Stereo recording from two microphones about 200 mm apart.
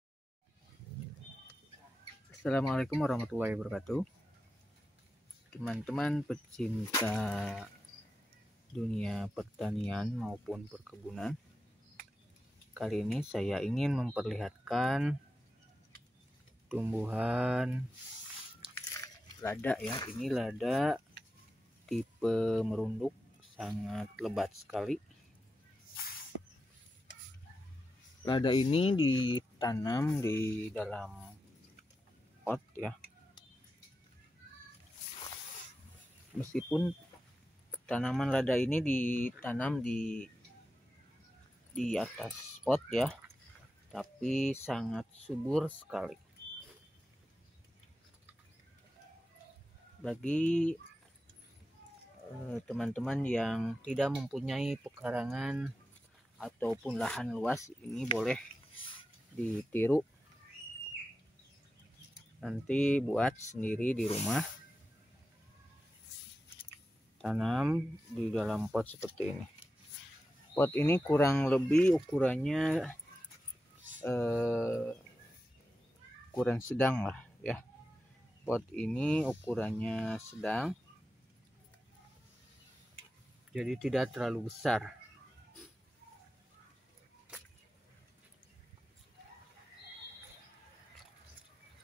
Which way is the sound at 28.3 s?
20° left (ahead or behind).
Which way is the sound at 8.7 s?
5° left (ahead or behind).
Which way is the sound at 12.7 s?
Centre (ahead or behind).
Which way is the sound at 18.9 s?
10° left (ahead or behind).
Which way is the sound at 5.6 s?
Centre (ahead or behind).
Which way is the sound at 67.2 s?
Centre (ahead or behind).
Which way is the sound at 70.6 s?
10° left (ahead or behind).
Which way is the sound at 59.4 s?
10° left (ahead or behind).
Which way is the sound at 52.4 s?
Centre (ahead or behind).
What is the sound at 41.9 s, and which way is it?
Speech, centre (ahead or behind).